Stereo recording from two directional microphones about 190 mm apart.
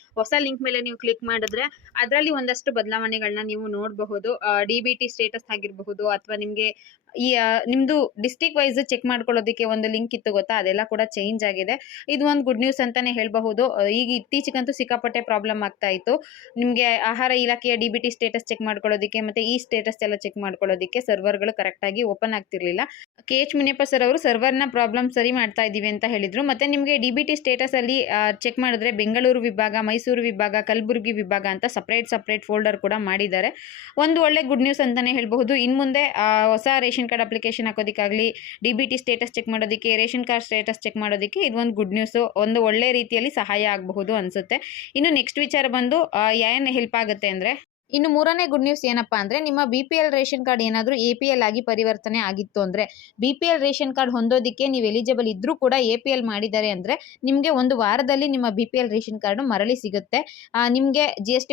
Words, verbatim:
ಹೊಸ ಲಿಂಕ್ ಮೇಲೆ ನೀವು ಕ್ಲಿಕ್ ಮಾಡಿದ್ರೆ ಅದರಲ್ಲಿ ಒಂದಷ್ಟು ಬದಲಾವಣೆಗಳನ್ನ ನೀವು ನೋಡಬಹುದು. ಡಿ ಬಿ ಟಿ ಸ್ಟೇಟಸ್ ಆಗಿರಬಹುದು ಅಥವಾ ನಿಮಗೆ ಈ ನಿಮ್ದು ಡಿಸ್ಟ್ರಿಕ್ಟ್ ವೈಸ್ ಚೆಕ್ ಮಾಡ್ಕೊಳ್ಳೋದಕ್ಕೆ ಒಂದು ಲಿಂಕ್ ಇತ್ತು ಗೊತ್ತಾ, ಅದೆಲ್ಲ ಕೂಡ ಚೇಂಜ್ ಆಗಿದೆ. ಇದು ಒಂದು ಗುಡ್ ನ್ಯೂಸ್ ಅಂತಾನೆ ಹೇಳಬಹುದು. ಈಗ ಇತ್ತೀಚೆಗಂತೂ ಸಿಕ್ಕಾಪಟ್ಟೆ ಪ್ರಾಬ್ಲಮ್ ಆಗ್ತಾ ಇತ್ತು ನಿಮಗೆ ಆಹಾರ ಇಲಾಖೆಯ D B T status check ಮಾಡ್ಕೊಳ್ಳೋದಕ್ಕೆ ಮತ್ತೆ ಈ ಸ್ಟೇಟಸ್ ಎಲ್ಲ ಚೆಕ್ ಮಾಡ್ಕೊಳ್ಳೋದಕ್ಕೆ ಸರ್ವರ್ಗಳು ಕರೆಕ್ಟ್ ಆಗಿ ಓಪನ್ ಆಗ್ತಿರ್ಲಿಲ್ಲ. ಕೆ ಎಚ್ ಮುನಿಯಪ್ಪ ಸರ್ ಅವರು ಸರ್ವರ್ನ ಪ್ರಾಬ್ಲಮ್ ಸರಿ ಮಾಡ್ತಾ ಇದೀವಿ ಅಂತ ಹೇಳಿದ್ರು. ಮತ್ತೆ ನಿಮಗೆ ಡಿ ಬಿ ಟಿ ಸ್ಟೇಟಸ್ ಅಲ್ಲಿ ಚೆಕ್ ಮಾಡಿದ್ರೆ ಬೆಂಗಳೂರು ವಿಭಾಗ, ಮೈಸೂರು ವಿಭಾಗ, ಕಲಬುರಗಿ ವಿಭಾಗ ಅಂತ ಸಪ್ರೇಟ್ ಸಪ್ರೇಟ್ ಫೋಲ್ಡರ್ ಕೂಡ ಮಾಡಿದ್ದಾರೆ. ಒಂದು ಒಳ್ಳೆ ಗುಡ್ ನ್ಯೂಸ್ ಅಂತಾನೆ ಹೇಳ್ಬಹುದು. ಇನ್ನು ಮುಂದೆ ಹೊಸ ration card application ಹಾಕೋದಕ್ಕಾಗಲಿ, D B T status check ಮಾಡೋದಕ್ಕೆ, ರೇಷನ್ ಕಾರ್ಡ್ ಸ್ಟೇಟಸ್ ಚೆಕ್ ಮಾಡೋದಕ್ಕೆ ಇದು ಒಂದು ಗುಡ್ ನ್ಯೂಸ್, ಒಂದು ಒಳ್ಳೆ ರೀತಿಯಲ್ಲಿ ಸಹಾಯ ಆಗಬಹುದು ಅನ್ಸುತ್ತೆ. ಇನ್ನು ನೆಕ್ಸ್ಟ್ ವಿಚಾರ ಬಂದು ಏನು ಹೆಲ್ಪ್ ಆಗುತ್ತೆ ಅಂದ್ರೆ, ಇನ್ನು ಮೂರನೇ ಗುಡ್ ನ್ಯೂಸ್ ಏನಪ್ಪಾ ಅಂದ್ರೆ, ನಿಮ್ಮ B P L ration card ಏನಾದರೂ ಎ ಪಿ ಎಲ್ ಆಗಿ ಪರಿವರ್ತನೆ ಆಗಿತ್ತು ಅಂದ್ರೆ, B P L ration card ಹೊಂದೋದಕ್ಕೆ ನೀವು ಎಲಿಜಿಬಲ್ ಇದ್ರೂ ಕೂಡ ಎ ಪಿ ಎಲ್ ಮಾಡಿದ್ದಾರೆ ಅಂದ್ರೆ ನಿಮಗೆ ಒಂದು ವಾರದಲ್ಲಿ ನಿಮ್ಮ B P L ration card ಮರಳಿ ಸಿಗುತ್ತೆ. ನಿಮಗೆ ಜಿ ಎಸ್ ಟಿ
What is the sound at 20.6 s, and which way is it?
Speech, 10° left (ahead or behind).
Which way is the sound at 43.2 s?
15° left (ahead or behind).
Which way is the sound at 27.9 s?
15° left (ahead or behind).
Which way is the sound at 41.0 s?
10° left (ahead or behind).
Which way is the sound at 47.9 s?
15° left (ahead or behind).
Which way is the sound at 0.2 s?
10° left (ahead or behind).